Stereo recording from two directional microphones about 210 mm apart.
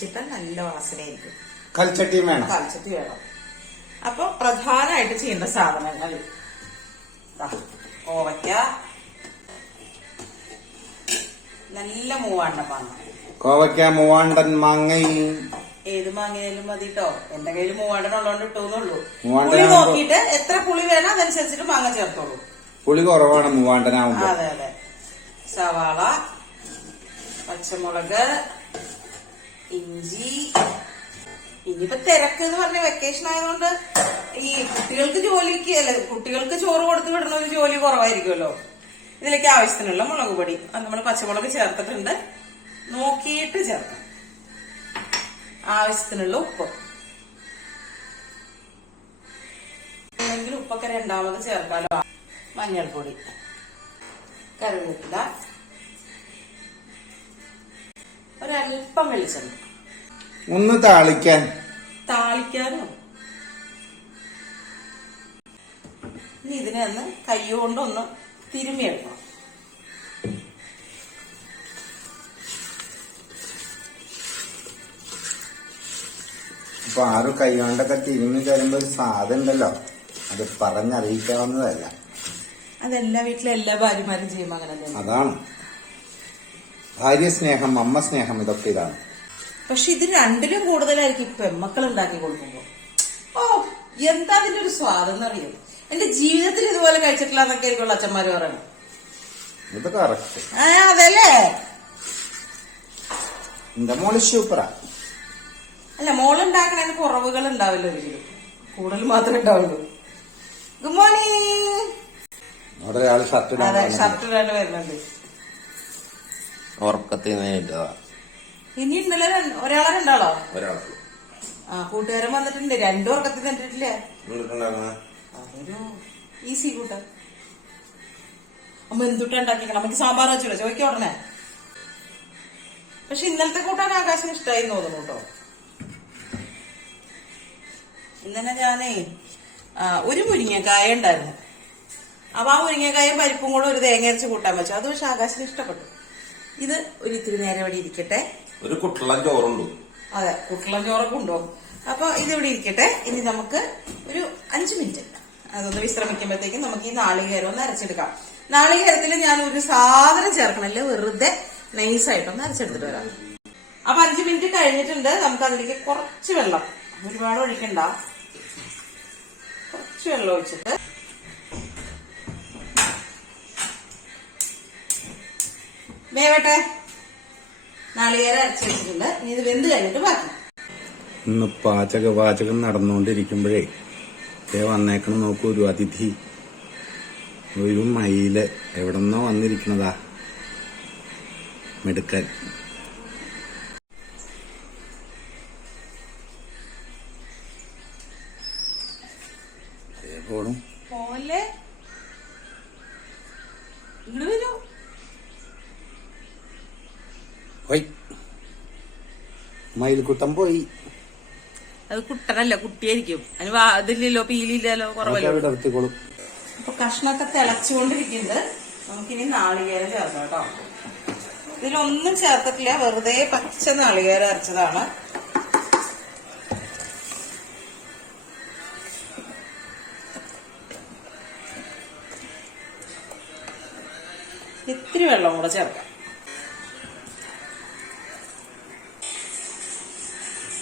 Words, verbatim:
Chicken നല്ല വാസനയായിരിക്കും. കൽച്ചട്ടിയും വേണം. കൽച്ചട്ടി വേണം. അപ്പൊ പ്രധാനമായിട്ട് ചെയ്യേണ്ട സാധനങ്ങൾ ഓവയ്ക്ക, നല്ല മൂവാണ്ടൻ മാങ്ങ. കോവയ്ക്ക, മൂവാണ്ടൻ മാങ്ങയും ഏത് മാങ്ങയായാലും മതി കേട്ടോ. എന്റെ കയ്യിൽ മൂവാണ്ടൻ ഉള്ളതുകൊണ്ട് ഇട്ടോന്നുള്ളൂ. പുളി നോക്കിയിട്ട് എത്ര പുളി വേണം അതനുസരിച്ചിട്ട് മാങ്ങ ചേർത്തോളൂ. പുളി കുറവാണ് മൂവാണ്ടനാവുമ്പോ. അതെ അതെ. സവാള, പച്ചമുളക്, ഇഞ്ചി. ഇനിയിപ്പോ തിരക്ക് എന്ന് പറഞ്ഞ വെക്കേഷൻ ആയതുകൊണ്ട് ഈ കുട്ടികൾക്ക് ജോലിക്ക് അല്ലെ കുട്ടികൾക്ക് ചോറ് കൊടുത്ത് വിടുന്ന ഒരു ജോലി കുറവായിരിക്കുമല്ലോ. ഇതിലേക്ക് ആവശ്യത്തിനുള്ള മുളക് പൊടി അത് നമ്മൾ പച്ചമുളക് ചേർത്തിട്ടുണ്ട്. നോക്കിയിട്ട് ചേർക്കാം. ആവശ്യത്തിനുള്ള ഉപ്പ്. അല്ലെങ്കിൽ ഉപ്പൊക്കെ രണ്ടാമത് ചേർക്കാലോ. മഞ്ഞൾപ്പൊടി, കറിവേപ്പില, ഒരൽപ്പം വെളിച്ചെണ്ണ. ഒന്ന് താളിക്കാൻ താളിക്കാനോ ഇനി ഇതിനെ ഒന്ന് കൈ കൊണ്ടൊന്ന് തിരുമ്മിയെടുക്കണം. അപ്പൊ ആരും കൈ കൊണ്ടൊക്കെ തിരുമ്മി തരുമ്പോ ഒരു സാധനം ഉണ്ടല്ലോ, അത് പറഞ്ഞറിയിക്കാവുന്നതല്ല. അതെല്ലാ വീട്ടിലെ എല്ലാ ഭാര്യമാരും ചെയ്യുമ്പോ അങ്ങനെ അതാണ്. ഭാര്യ സ്നേഹം, അമ്മ സ്നേഹം, ഇതൊക്കെ ഇതാണ്. പക്ഷെ ഇത് രണ്ടിലും കൂടുതലായിരിക്കും പെമ്മക്കൾ ഉണ്ടാക്കി കൊടുക്കുമ്പോ. ഓ എന്താ അതിന്റെ ഒരു സ്വാദെന്ന് അറിയാം. എന്റെ ജീവിതത്തിൽ ഇതുപോലെ കഴിച്ചിട്ടില്ല എന്നൊക്കെ ആയിരിക്കുള്ള അച്ഛന്മാര് പറയണം. ഇത് കറക്റ്റ്. ആ അതല്ലേ. എന്റെ മോള് സൂപ്പറാ. അല്ല മോളുണ്ടാക്കണതിന് കുറവുകൾ ഉണ്ടാവില്ല, ഒരിക്കലും കൂടുതൽ മാത്രമേ ഉണ്ടാവുള്ളൂ. Good morning. ഷർട്ട് ഇടാണ്ട് വരുന്നുണ്ട്. ഇനി ഇന്നലെ ഒരാളെ രണ്ടാളോ? ആ കൂട്ടുകാരൻ വന്നിട്ടുണ്ട്. രണ്ടു ഉറക്കത്തിൽ തന്നിട്ടില്ല. അതൊരു ഈസി കൂട്ട. അമ്മ എന്തുട്ടാ ഉണ്ടാക്കിക്കണം? അമ്മക്ക് സാമ്പാർ വെച്ചോ ചോദിക്ക ഉടനെ. പക്ഷെ ഇന്നലത്തെ കൂട്ടാൻ ആകാശം ഇഷ്ടമായി തോന്നുന്നു കേട്ടോ. ഇന്നലെ ഞാനേ ഒരു മുരിങ്ങക്കായ ഉണ്ടായിരുന്നു. അപ്പൊ ആ മുരിങ്ങക്കായും പരിപ്പും കൂടെ ഒരു തേങ്ങ അരച്ച് കൂട്ടാൻ വെച്ചു. അത് പക്ഷെ ആകാശത്തിന് ഇഷ്ടപ്പെട്ടു. ഇത് ഒരു ഇത്തിരി നേരം ഇവിടെ ഇരിക്കട്ടെ. ഒരു കുട്ടളം ചോറുണ്ടോ? അതെ കുട്ടളം ചോറൊക്കെ ഉണ്ടോ? അപ്പൊ ഇതിവിടെ ഇരിക്കട്ടെ. ഇനി നമുക്ക് ഒരു അഞ്ചു മിനിറ്റ് അതൊന്ന് വിശ്രമിക്കുമ്പോഴത്തേക്കും നമുക്ക് ഈ നാളികേരം ഒന്ന് അരച്ചെടുക്കാം. നാളികേരത്തിൽ ഞാൻ ഒരു സാധനം ചേർക്കണല്ലേ, വെറുതെ നൈസായിട്ടൊന്ന് അരച്ചെടുത്തിട്ട് വരാം. അപ്പൊ അഞ്ചു മിനിറ്റ് കഴിഞ്ഞിട്ടുണ്ട്. നമുക്ക് അതിലേക്ക് കുറച്ച് വെള്ളം, ഒരുപാട് ഒഴിക്കണ്ട, കുറച്ച് വെള്ളം ഒഴിച്ചിട്ട് വേവട്ടെ. നാളികേരം അരച്ച് വെച്ചിട്ടുണ്ട്. ഇനി ഇത് വെന്ത് കഴിഞ്ഞിട്ട് ബാക്കി. ഇന്ന് പാചക പാചകം നടന്നുകൊണ്ടിരിക്കുമ്പോഴേ വന്നേക്കണം. നോക്കൂ, ഒരു അതിഥി, ഒരു മയില് എവിടെന്നോ വന്നിരിക്കണതാ, മെടുക്കാൻ. പോണു പോലെ ഇങ്ങോട്ട് വരൂ. പോയി മയിൽക്കുട്ടം പോയി. അത് കുട്ടനല്ല, കുട്ടിയായിരിക്കും. അതിന് അതില്ലല്ലോ, പീലില്ലല്ലോ, കുറവല്ലോ. അപ്പൊ കഷ്ണമൊക്കെ തിളച്ചുകൊണ്ടിരിക്കുന്നുണ്ട്. നമുക്കിനി നാളികേരം ചേർക്കാം കേട്ടോ. ഇതിലൊന്നും ചേർത്തിട്ടില്ല, വെറുതെ പച്ച നാളികേരം അരച്ചതാണ്. ഇത്തിരി വെള്ളം കൂടെ ചേർക്കാം.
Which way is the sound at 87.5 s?
15° right (ahead or behind).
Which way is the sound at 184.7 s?
15° right (ahead or behind).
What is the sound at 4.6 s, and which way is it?
A woman's voice, centre (ahead or behind).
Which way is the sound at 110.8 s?
15° right (ahead or behind).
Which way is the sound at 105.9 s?
15° right (ahead or behind).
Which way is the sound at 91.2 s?
15° right (ahead or behind).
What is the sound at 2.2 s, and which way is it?
Speech, 15° right (ahead or behind).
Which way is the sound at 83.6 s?
20° right (ahead or behind).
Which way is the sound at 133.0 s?
Centre (ahead or behind).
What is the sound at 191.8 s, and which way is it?
Speech, 15° right (ahead or behind).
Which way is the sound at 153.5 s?
15° right (ahead or behind).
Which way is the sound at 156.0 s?
15° right (ahead or behind).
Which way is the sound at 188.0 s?
15° right (ahead or behind).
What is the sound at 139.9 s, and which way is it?
Speech, 50° right (ahead or behind).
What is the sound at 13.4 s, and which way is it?
Speech, 30° right (ahead or behind).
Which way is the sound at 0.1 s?
15° right (ahead or behind).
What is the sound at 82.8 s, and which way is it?
A woman's voice, 40° right (ahead or behind).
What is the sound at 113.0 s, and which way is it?
A woman's voice, 15° right (ahead or behind).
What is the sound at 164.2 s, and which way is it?
A woman's voice, 15° right (ahead or behind).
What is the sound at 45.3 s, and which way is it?
Cutlery, 15° right (ahead or behind).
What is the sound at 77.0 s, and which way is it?
A woman's voice, 15° right (ahead or behind).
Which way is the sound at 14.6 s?
20° right (ahead or behind).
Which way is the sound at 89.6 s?
50° right (ahead or behind).